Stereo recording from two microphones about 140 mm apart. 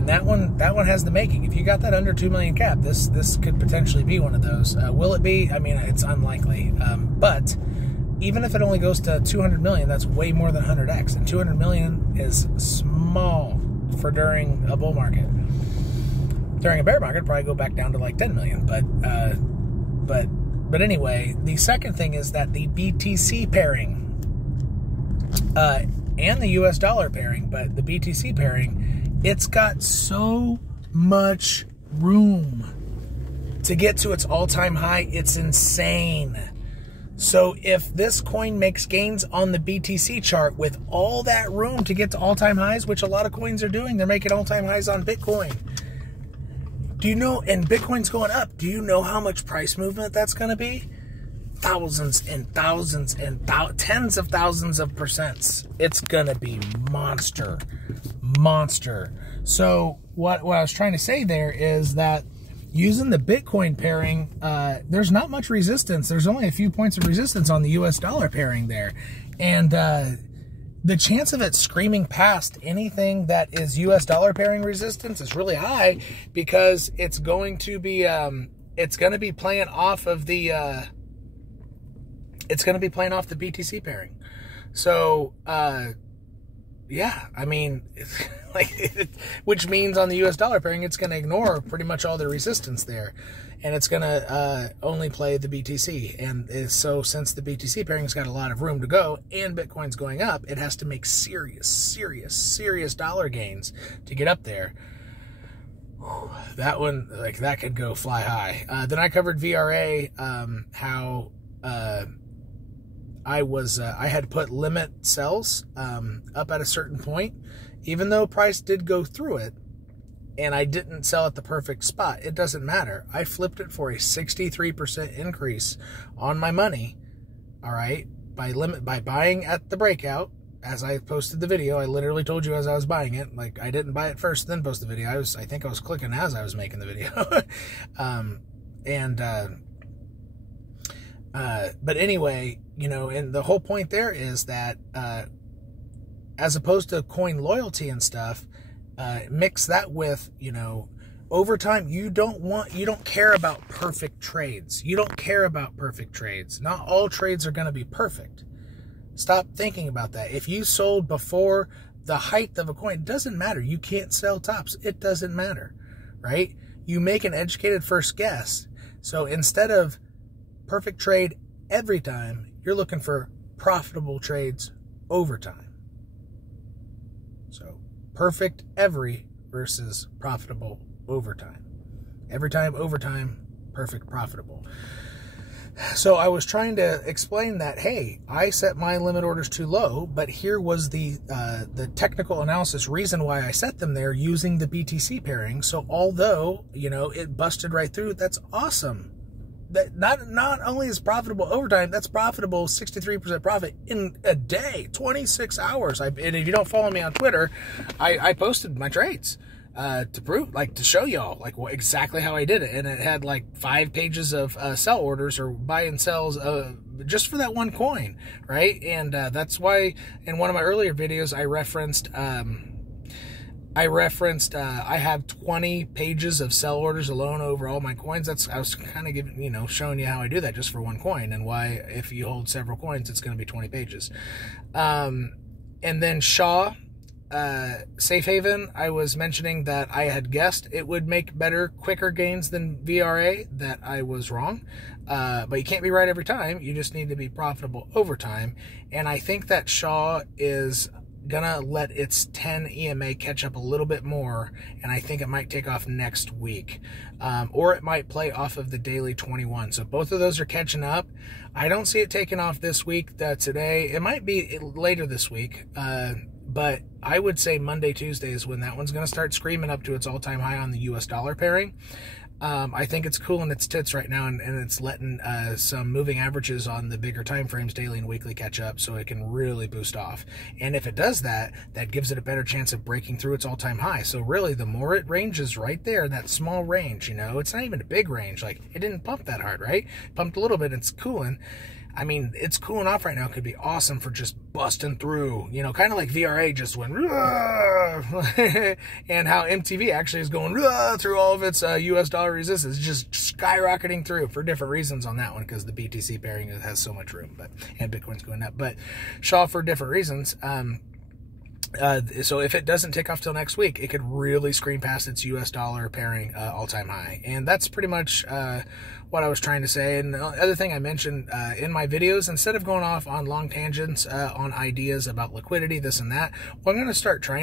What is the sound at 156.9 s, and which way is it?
Speech, 30° right (ahead or behind).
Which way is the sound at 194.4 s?
25° right (ahead or behind).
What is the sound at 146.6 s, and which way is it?
Speech, 25° right (ahead or behind).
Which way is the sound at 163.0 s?
30° right (ahead or behind).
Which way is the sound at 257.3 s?
30° right (ahead or behind).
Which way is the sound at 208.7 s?
30° right (ahead or behind).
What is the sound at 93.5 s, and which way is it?
Speech, 25° right (ahead or behind).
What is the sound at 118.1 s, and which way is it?
Speech, 25° right (ahead or behind).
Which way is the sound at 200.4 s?
25° right (ahead or behind).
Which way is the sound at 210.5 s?
35° right (ahead or behind).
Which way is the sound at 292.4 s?
30° right (ahead or behind).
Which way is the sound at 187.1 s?
25° right (ahead or behind).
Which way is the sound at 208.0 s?
35° right (ahead or behind).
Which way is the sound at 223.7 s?
35° right (ahead or behind).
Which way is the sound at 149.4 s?
20° right (ahead or behind).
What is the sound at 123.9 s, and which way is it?
Speech, 25° right (ahead or behind).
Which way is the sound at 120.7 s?
25° right (ahead or behind).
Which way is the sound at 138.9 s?
25° right (ahead or behind).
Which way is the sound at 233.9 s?
35° right (ahead or behind).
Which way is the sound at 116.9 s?
25° right (ahead or behind).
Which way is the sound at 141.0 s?
25° right (ahead or behind).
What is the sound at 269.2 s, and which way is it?
Speech, 25° right (ahead or behind).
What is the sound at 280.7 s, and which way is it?
Speech, 30° right (ahead or behind).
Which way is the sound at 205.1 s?
25° right (ahead or behind).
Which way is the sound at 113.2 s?
20° right (ahead or behind).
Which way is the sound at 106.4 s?
25° right (ahead or behind).